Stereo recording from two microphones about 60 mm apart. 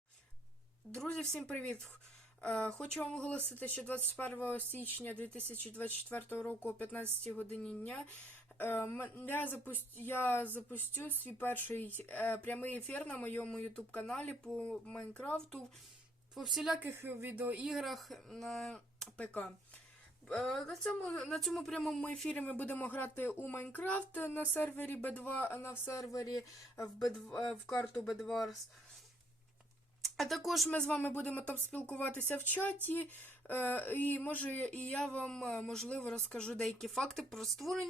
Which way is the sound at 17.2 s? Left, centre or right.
Right.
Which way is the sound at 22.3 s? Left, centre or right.
Left.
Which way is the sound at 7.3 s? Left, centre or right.
Centre.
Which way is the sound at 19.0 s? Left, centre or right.
Centre.